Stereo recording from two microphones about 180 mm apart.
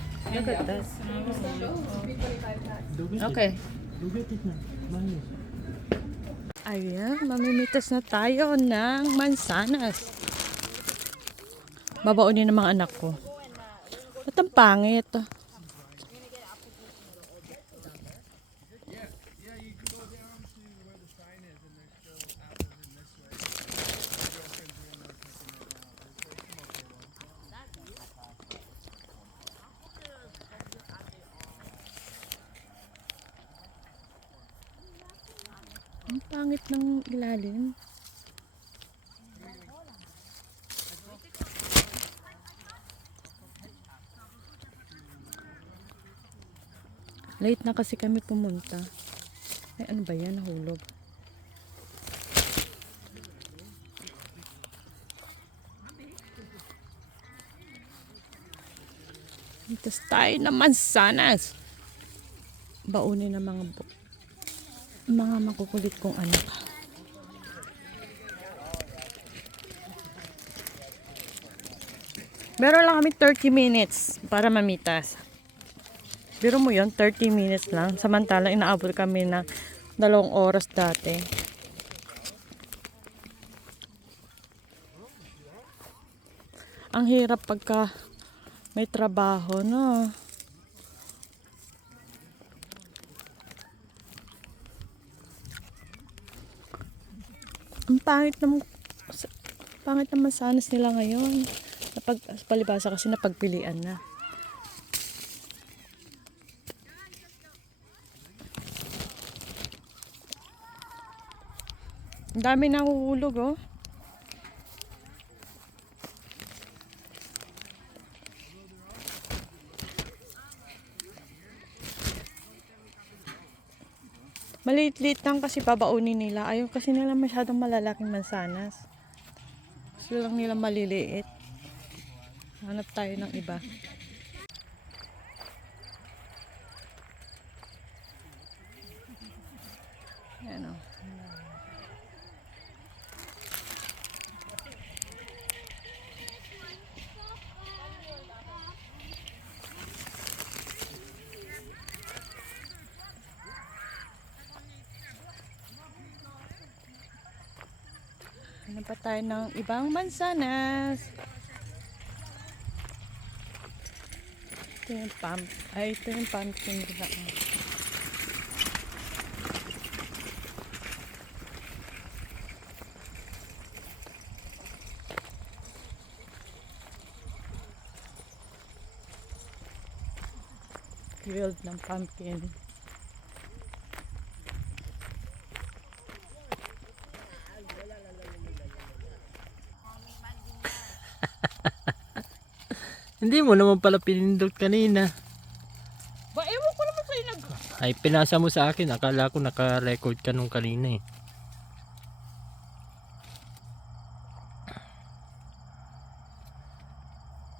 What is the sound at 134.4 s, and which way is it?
Cricket, 5° left (ahead or behind).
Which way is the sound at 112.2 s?
Centre (ahead or behind).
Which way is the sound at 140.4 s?
Centre (ahead or behind).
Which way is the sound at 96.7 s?
20° right (ahead or behind).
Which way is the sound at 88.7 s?
25° right (ahead or behind).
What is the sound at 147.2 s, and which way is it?
Clip-clop, 35° right (ahead or behind).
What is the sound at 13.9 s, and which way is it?
Speech, 30° right (ahead or behind).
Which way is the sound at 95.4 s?
15° right (ahead or behind).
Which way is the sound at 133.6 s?
70° left (ahead or behind).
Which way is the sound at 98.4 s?
15° right (ahead or behind).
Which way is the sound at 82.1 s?
25° right (ahead or behind).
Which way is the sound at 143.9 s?
55° left (ahead or behind).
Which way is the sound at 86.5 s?
20° right (ahead or behind).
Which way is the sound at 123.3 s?
65° right (ahead or behind).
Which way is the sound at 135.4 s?
Centre (ahead or behind).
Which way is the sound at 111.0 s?
Centre (ahead or behind).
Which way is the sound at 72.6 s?
15° left (ahead or behind).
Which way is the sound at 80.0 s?
25° right (ahead or behind).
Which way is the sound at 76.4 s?
10° right (ahead or behind).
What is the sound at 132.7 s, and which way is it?
Speech, centre (ahead or behind).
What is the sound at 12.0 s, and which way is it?
Speech, 25° right (ahead or behind).